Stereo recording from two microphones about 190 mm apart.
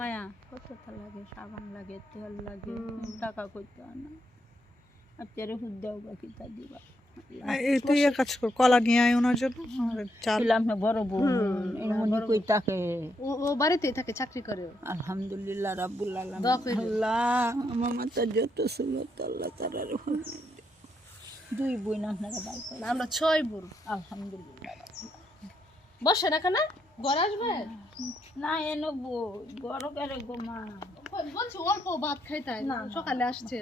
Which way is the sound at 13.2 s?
15° left (ahead or behind).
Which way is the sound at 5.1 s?
15° left (ahead or behind).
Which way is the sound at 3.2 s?
10° left (ahead or behind).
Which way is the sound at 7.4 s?
Centre (ahead or behind).